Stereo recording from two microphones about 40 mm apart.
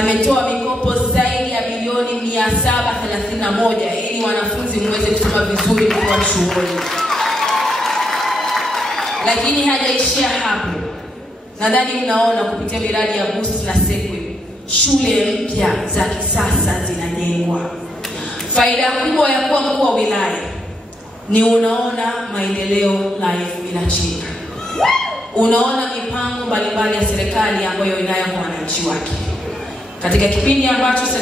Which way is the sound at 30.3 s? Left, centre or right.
Left.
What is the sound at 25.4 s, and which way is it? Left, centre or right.
A man's voice, left.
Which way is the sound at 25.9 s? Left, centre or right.
Left.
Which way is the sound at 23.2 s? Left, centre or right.
Centre.